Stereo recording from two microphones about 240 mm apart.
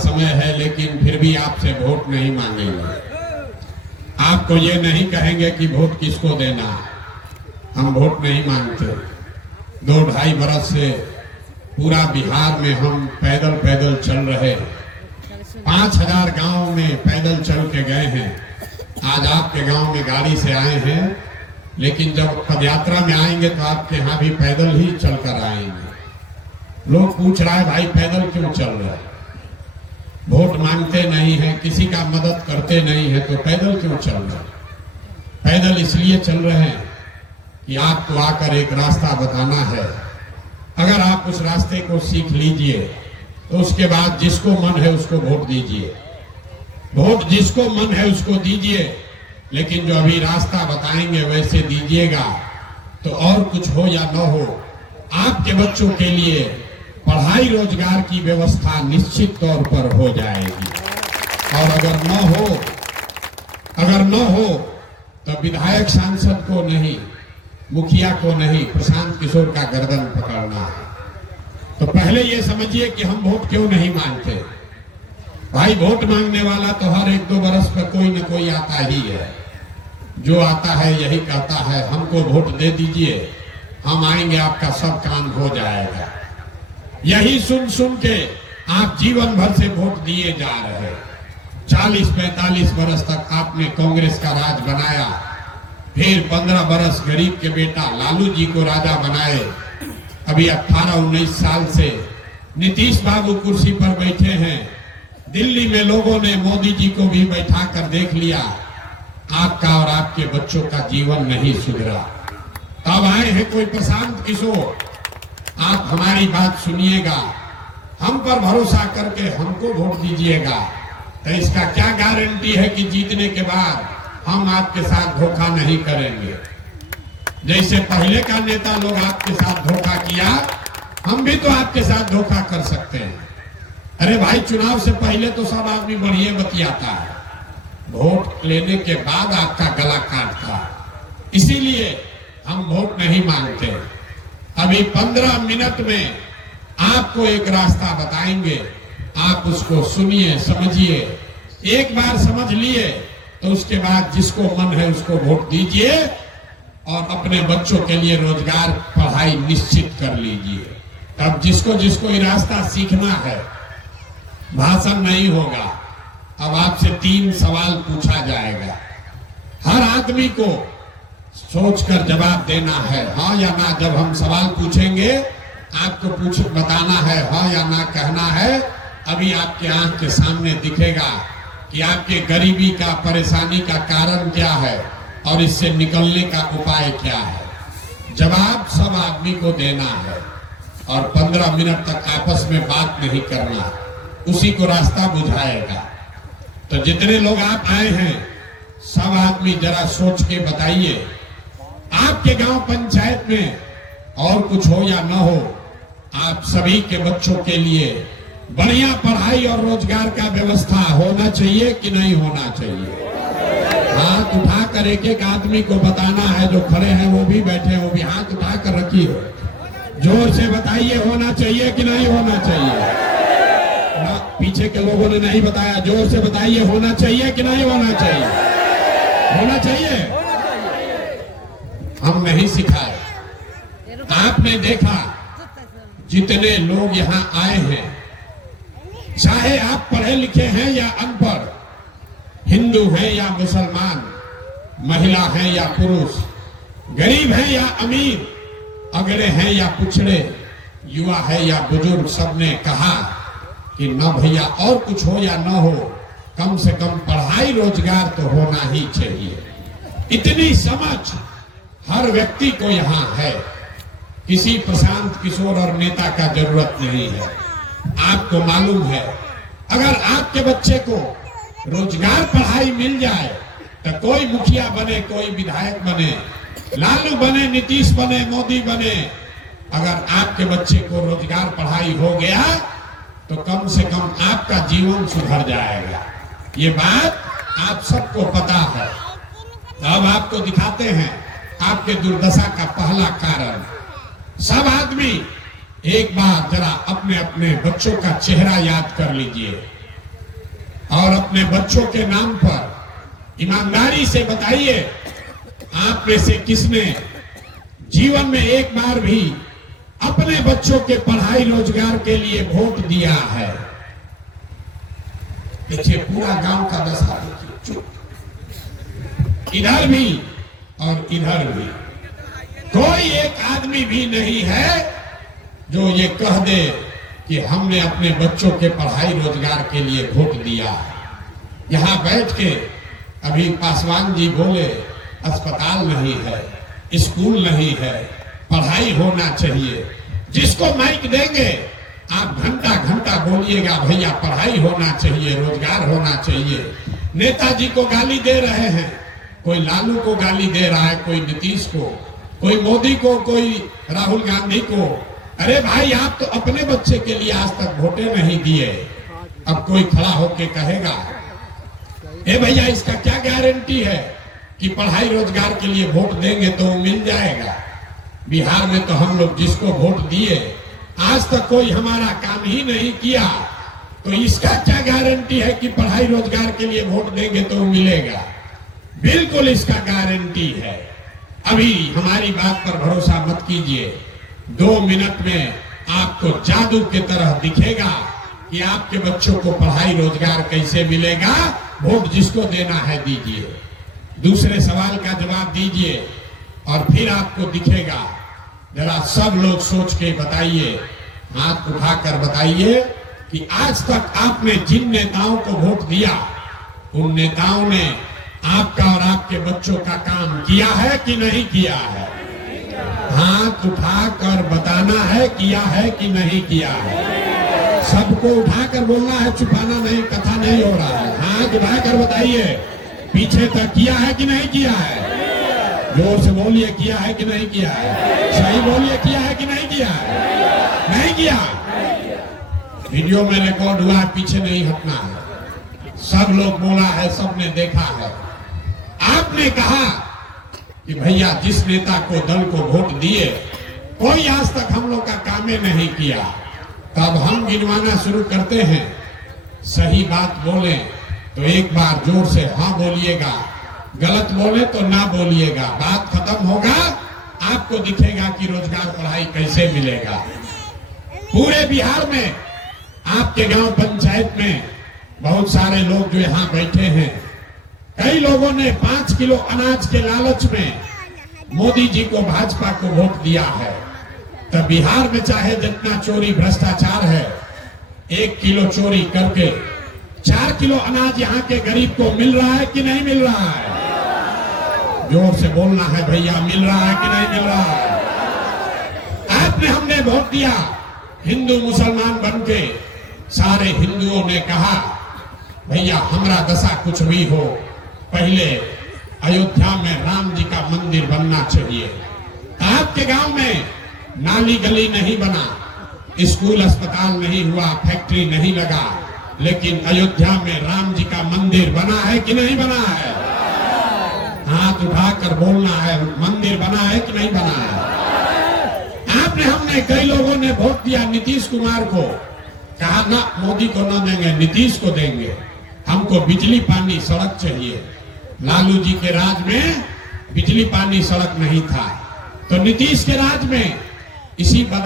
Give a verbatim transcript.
समय है, लेकिन फिर भी आपसे वोट नहीं मांगेंगे। आपको ये नहीं कहेंगे कि वोट किसको देना, हम वोट नहीं मांगते। दो ढाई बरस से पूरा बिहार में हम पैदल पैदल चल रहे, पांच हजार गाँव में पैदल चल के गए हैं। आज आपके गांव में गाड़ी से आए हैं, लेकिन जब पदयात्रा में आएंगे तो आपके यहाँ भी पैदल ही चलकर आएंगे। लोग पूछ रहा है भाई पैदल क्यों चल रहे हैं, वोट मांगते नहीं है, किसी का मदद करते नहीं है, तो पैदल क्यों चल रहे हैं? पैदल इसलिए चल रहे हैं कि आपको आकर एक रास्ता बताना है। अगर आप उस रास्ते को सीख लीजिए तो उसके बाद जिसको मन है उसको वोट दीजिए। वोट जिसको मन है उसको दीजिए, लेकिन जो अभी रास्ता बताएंगे वैसे दीजिएगा। तो और कुछ हो या न हो, आपके बच्चों के लिए पढ़ाई रोजगार की व्यवस्था निश्चित तौर पर हो जाएगी। और अगर न हो अगर न हो तो विधायक सांसद को नहीं, मुखिया को नहीं, प्रशांत किशोर का गर्दन पकड़ना है। तो पहले ये समझिए कि हम वोट क्यों नहीं मांगते। भाई वोट मांगने वाला तो हर एक दो बरस पर कोई न कोई आता ही है। जो आता है यही कहता है हमको वोट दे दीजिए, हम आएंगे, आपका सब काम हो जाएगा। यही सुन सुन के आप जीवन भर से वोट दिए जा रहे। चालीस पैंतालीस बरस तक आपने कांग्रेस का राज बनाया, फिर पंद्रह बरस गरीब के बेटा लालू जी को राजा बनाए। अभी अठारह उन्नीस साल से नीतीश बाबू कुर्सी पर बैठे हैं। दिल्ली में लोगों ने मोदी जी को भी बैठा कर देख लिया। आपका और आपके बच्चों का जीवन नहीं सुधरा। तब आए हैं कोई प्रशांत किशोर। आप हमारी बात सुनिएगा, हम पर भरोसा करके हमको वोट दीजिएगा। तो इसका क्या गारंटी है कि जीतने के बाद हम आपके साथ धोखा नहीं करेंगे। जैसे पहले का नेता लोग आपके साथ धोखा किया, हम भी तो आपके साथ धोखा कर सकते हैं। अरे भाई, चुनाव से पहले तो सब आदमी बढ़िया बतियाता है, वोट लेने के बाद आपका गला काटता है। इसीलिए हम वोट नहीं मांगते। अभी पंद्रह मिनट में आपको एक रास्ता बताएंगे, आप उसको सुनिए, समझिए। एक बार समझ लिए तो उसके बाद जिसको मन है उसको वोट दीजिए और अपने बच्चों के लिए रोजगार, पढ़ाई निश्चित कर लीजिए। अब जिसको जिसको ये रास्ता सीखना है, भाषण नहीं होगा। अब आपसे तीन सवाल पूछा जाएगा, हर आदमी को सोचकर जवाब देना है, हाँ या ना। जब हम सवाल पूछेंगे आपको पूछ बताना है, हाँ या ना कहना है। अभी आपके आंख के सामने दिखेगा कि आपके गरीबी का, परेशानी का कारण क्या है और इससे निकलने का उपाय क्या है। जवाब सब आदमी को देना है और पंद्रह मिनट तक आपस में बात नहीं करना, उसी को रास्ता बुझाएगा। तो जितने लोग आप आए हैं, सब आदमी जरा सोच के बताइए, आपके गांव पंचायत में और कुछ हो या न हो, आप सभी के बच्चों के लिए बढ़िया पढ़ाई और रोजगार का व्यवस्था होना चाहिए कि नहीं होना चाहिए। हाथ उठाकर एक एक आदमी को बताना है, जो खड़े हैं वो भी बैठे हैं, वो भी हाथ उठाकर रखिए। जोर से बताइए, होना चाहिए कि नहीं होना चाहिए। ना, पीछे के लोगों ने नहीं बताया, जोर से बताइए, होना चाहिए कि नहीं होना चाहिए। होना चाहिए। हम नहीं सिखाए। आपने देखा जितने लोग यहाँ आए हैं, चाहे आप पढ़े लिखे हैं या अनपढ़, हिंदू हैं या मुसलमान, महिला हैं या पुरुष, गरीब हैं या अमीर, अगड़े हैं या पिछड़े, युवा है या बुजुर्ग, सबने कहा कि न भैया और कुछ हो या न हो, कम से कम पढ़ाई रोजगार तो होना ही चाहिए। इतनी समझ हर व्यक्ति को यहाँ है। किसी प्रशांत किशोर और नेता का जरूरत नहीं है। आपको मालूम है, अगर आपके बच्चे को रोजगार, पढ़ाई मिल जाए तो कोई मुखिया बने, कोई विधायक बने, लालू बने, नीतीश बने, मोदी बने, अगर आपके बच्चे को रोजगार, पढ़ाई हो गया तो कम से कम आपका जीवन सुधर जाएगा। ये बात आप सबको पता है। अब आपको दिखाते हैं आपके दुर्दशा का पहला कारण। सब आदमी एक बार जरा अपने अपने बच्चों का चेहरा याद कर लीजिए और अपने बच्चों के नाम पर ईमानदारी से बताइए, आप में से किसने जीवन में एक बार भी अपने बच्चों के पढ़ाई रोजगार के लिए वोट दिया है? देखिए, पूरा गांव का दशा देखिए, चुप। इधर भी और इधर भी कोई एक आदमी भी नहीं है जो ये कह दे कि हमने अपने बच्चों के पढ़ाई रोजगार के लिए वोट दिया है। यहां बैठ के अभी पासवान जी बोले अस्पताल नहीं है, स्कूल नहीं है, पढ़ाई होना चाहिए। जिसको माइक देंगे आप घंटा घंटा बोलिएगा भैया पढ़ाई होना चाहिए, रोजगार होना चाहिए। नेताजी को गाली दे रहे हैं, कोई लालू को गाली दे रहा है, कोई नीतीश को, कोई मोदी को, कोई राहुल गांधी को। अरे भाई, आप तो अपने बच्चे के लिए आज तक वोटे नहीं दिए। अब कोई खड़ा होके कहेगा ए भैया इसका क्या गारंटी है कि पढ़ाई रोजगार के लिए वोट देंगे तो मिल जाएगा? बिहार में तो हम लोग जिसको वोट दिए आज तक कोई हमारा काम ही नहीं किया, तो इसका क्या गारंटी है कि पढ़ाई रोजगार के लिए वोट देंगे तो मिलेगा? बिल्कुल इसका गारंटी है। अभी हमारी बात पर भरोसा मत कीजिए, दो मिनट में आपको जादू की तरह दिखेगा कि आपके बच्चों को पढ़ाई रोजगार कैसे मिलेगा। वोट जिसको देना है दीजिए, दूसरे सवाल का जवाब दीजिए और फिर आपको दिखेगा। जरा सब लोग सोच के बताइए, हाथ उठाकर बताइए कि आज तक आपने जिन नेताओं को वोट दिया उन नेताओं ने आपका और आपके बच्चों का काम किया है कि नहीं किया है? हाथ उठाकर बताना है किया है कि नहीं किया है। सबको उठाकर बोलना है, छुपाना नहीं, कथा नहीं हो रहा है। हाथ उठाकर बताइए पीछे तक किया है कि नहीं किया है। जोर से बोलिए, किया है कि नहीं किया है। सही बोलिए, किया है कि नहीं किया है। नहीं किया। वीडियो में रिकॉर्ड हुआ, पीछे नहीं हटना है। सब लोग बोला है, सबने देखा है। आपने कहा कि भैया जिस नेता को दल को वोट दिए कोई आज तक हम लोग का काम नहीं किया। तब हम गिनवाना शुरू करते हैं। सही बात बोले तो एक बार जोर से हाँ बोलिएगा, गलत बोले तो ना बोलिएगा। बात खत्म होगा, आपको दिखेगा कि रोजगार पढ़ाई कैसे मिलेगा। पूरे बिहार में आपके गांव पंचायत में बहुत सारे लोग जो यहाँ बैठे हैं, कई लोगों ने पांच किलो अनाज के लालच में मोदी जी को, भाजपा को वोट दिया है। तब बिहार में चाहे जितना चोरी भ्रष्टाचार है, एक किलो चोरी करके चार किलो अनाज यहाँ के गरीब को मिल रहा है कि नहीं मिल रहा है? जोर से बोलना है भैया, मिल रहा है कि नहीं मिल रहा है? आपने हमने वोट दिया हिंदू मुसलमान बन के। सारे हिंदुओं ने कहा भैया हमारा दशा कुछ भी हो, पहले अयोध्या में राम जी का मंदिर बनना चाहिए। आपके गांव में नाली गली नहीं बना, स्कूल अस्पताल नहीं हुआ, फैक्ट्री नहीं लगा, लेकिन अयोध्या में राम जी का मंदिर बना है कि नहीं बना है? हाथ उठाकर बोलना है, मंदिर बना है कि नहीं बना है? आपने हमने कई लोगों ने वोट दिया नीतीश कुमार को, कहा ना मोदी को ना देंगे, नीतीश को देंगे, हमको बिजली पानी सड़क चाहिए। लालू जी के राज में बिजली पानी सड़क नहीं था, तो नीतीश के राज में इसी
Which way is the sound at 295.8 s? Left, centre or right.
Right.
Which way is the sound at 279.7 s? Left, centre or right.
Right.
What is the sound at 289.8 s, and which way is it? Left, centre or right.
A man's voice, right.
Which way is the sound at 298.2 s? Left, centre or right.
Right.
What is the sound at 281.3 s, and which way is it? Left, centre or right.
A man's voice, right.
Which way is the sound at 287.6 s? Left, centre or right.
Right.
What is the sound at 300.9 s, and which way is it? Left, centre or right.
A man's voice, right.